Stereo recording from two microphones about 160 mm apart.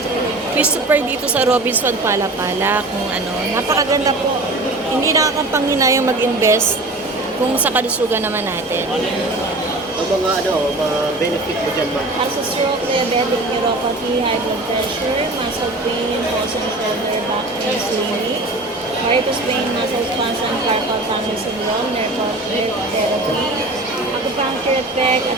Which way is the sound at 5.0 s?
20° right (ahead or behind).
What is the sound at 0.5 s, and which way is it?
A woman's voice, 10° right (ahead or behind).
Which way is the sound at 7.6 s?
10° right (ahead or behind).